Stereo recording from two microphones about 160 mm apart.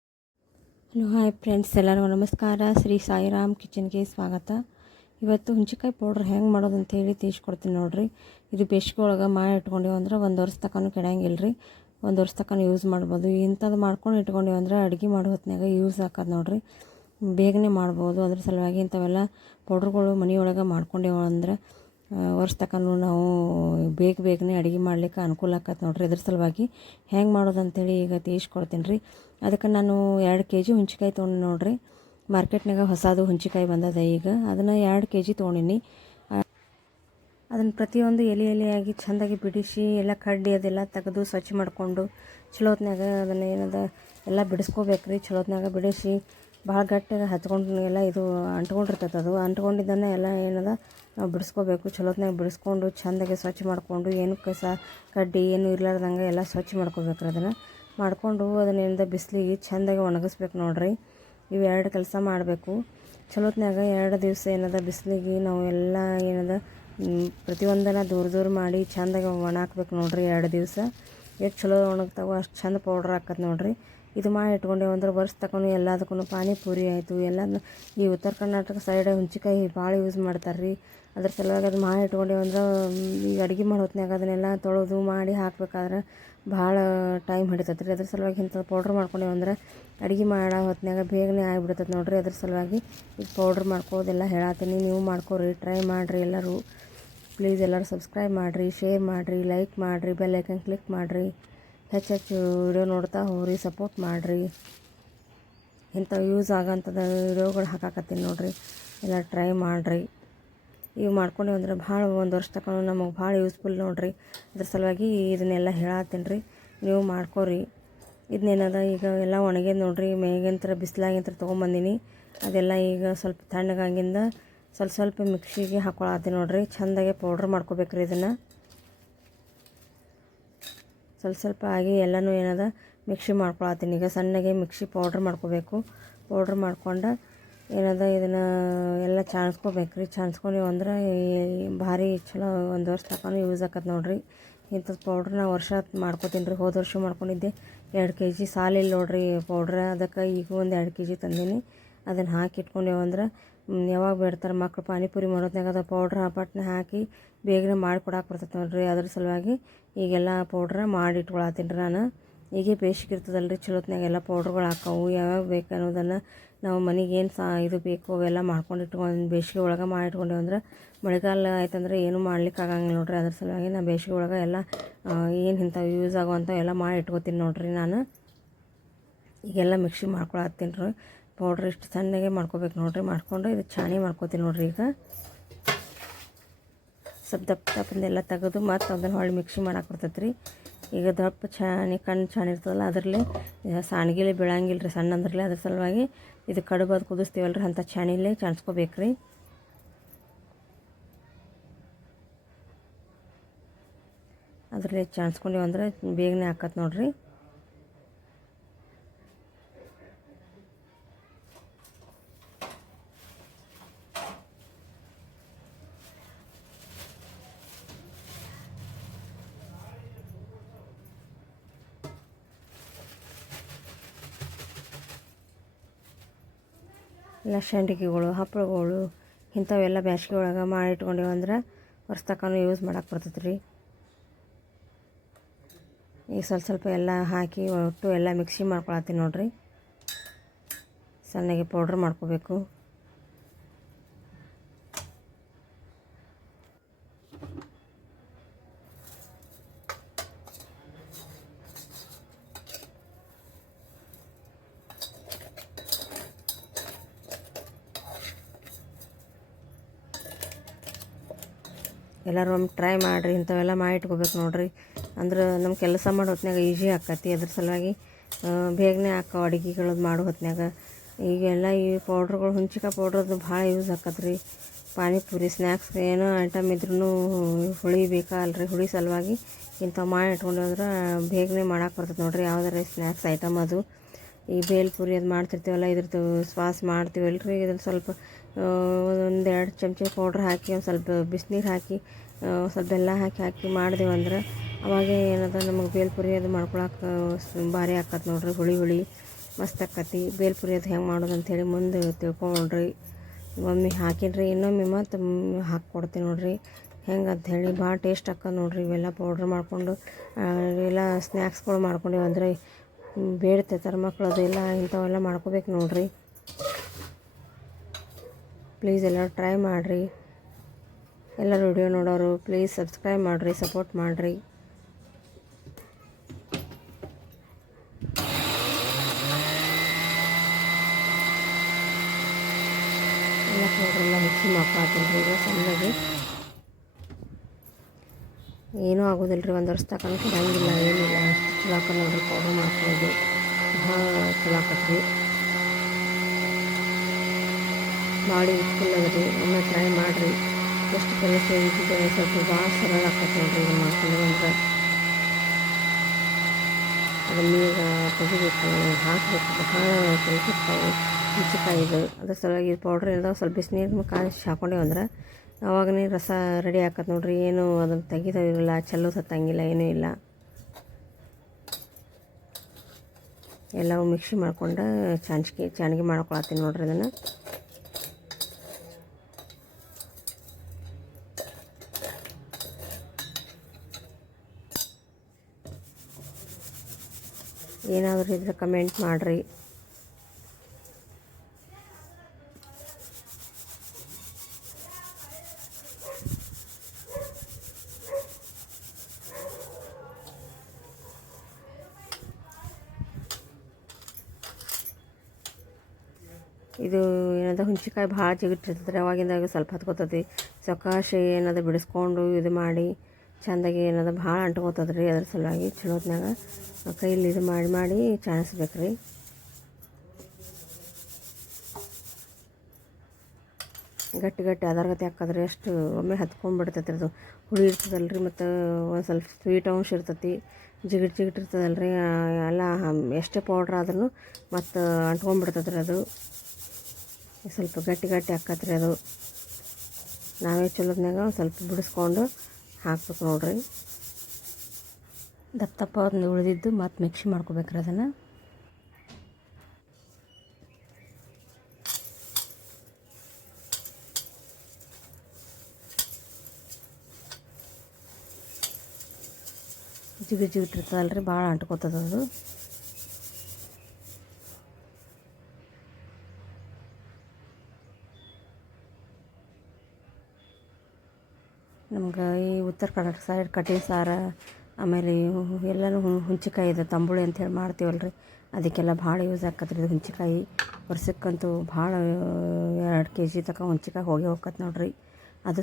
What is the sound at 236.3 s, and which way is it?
Speech, 5° left (ahead or behind).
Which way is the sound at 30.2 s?
35° left (ahead or behind).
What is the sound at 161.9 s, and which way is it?
Speech, 15° left (ahead or behind).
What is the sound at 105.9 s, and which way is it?
Speech, 20° left (ahead or behind).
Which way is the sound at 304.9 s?
20° left (ahead or behind).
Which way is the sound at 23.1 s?
25° left (ahead or behind).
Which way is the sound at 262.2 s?
10° left (ahead or behind).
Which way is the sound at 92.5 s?
20° left (ahead or behind).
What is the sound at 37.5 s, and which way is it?
A woman's voice, 15° left (ahead or behind).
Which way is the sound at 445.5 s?
20° left (ahead or behind).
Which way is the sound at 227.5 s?
15° left (ahead or behind).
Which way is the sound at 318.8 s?
15° left (ahead or behind).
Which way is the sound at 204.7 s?
10° left (ahead or behind).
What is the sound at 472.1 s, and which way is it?
Speech, 20° left (ahead or behind).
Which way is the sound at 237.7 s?
Centre (ahead or behind).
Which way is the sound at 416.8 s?
5° left (ahead or behind).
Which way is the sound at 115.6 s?
15° left (ahead or behind).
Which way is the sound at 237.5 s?
15° right (ahead or behind).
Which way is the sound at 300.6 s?
15° left (ahead or behind).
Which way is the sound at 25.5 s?
35° left (ahead or behind).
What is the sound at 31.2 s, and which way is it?
A woman's voice, 25° left (ahead or behind).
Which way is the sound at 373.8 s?
10° left (ahead or behind).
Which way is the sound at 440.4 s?
15° left (ahead or behind).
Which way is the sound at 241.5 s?
10° left (ahead or behind).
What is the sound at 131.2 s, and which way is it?
A woman's voice, 15° left (ahead or behind).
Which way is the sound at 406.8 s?
10° left (ahead or behind).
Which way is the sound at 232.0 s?
10° left (ahead or behind).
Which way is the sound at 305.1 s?
10° left (ahead or behind).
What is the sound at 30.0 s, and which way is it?
Speech, 25° left (ahead or behind).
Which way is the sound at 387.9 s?
10° left (ahead or behind).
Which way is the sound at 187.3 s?
15° left (ahead or behind).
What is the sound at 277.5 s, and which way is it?
Speech, 10° left (ahead or behind).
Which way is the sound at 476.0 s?
10° left (ahead or behind).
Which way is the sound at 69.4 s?
20° left (ahead or behind).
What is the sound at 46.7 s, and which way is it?
Speech, 20° left (ahead or behind).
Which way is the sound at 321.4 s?
15° left (ahead or behind).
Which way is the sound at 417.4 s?
10° left (ahead or behind).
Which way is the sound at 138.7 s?
15° left (ahead or behind).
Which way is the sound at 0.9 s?
35° left (ahead or behind).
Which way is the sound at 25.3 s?
20° left (ahead or behind).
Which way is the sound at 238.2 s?
10° left (ahead or behind).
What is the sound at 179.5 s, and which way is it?
Speech, 15° left (ahead or behind).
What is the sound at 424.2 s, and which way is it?
A woman's voice, 10° left (ahead or behind).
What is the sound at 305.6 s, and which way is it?
Speech, 20° left (ahead or behind).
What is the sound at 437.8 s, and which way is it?
A woman's voice, 10° left (ahead or behind).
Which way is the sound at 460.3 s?
25° left (ahead or behind).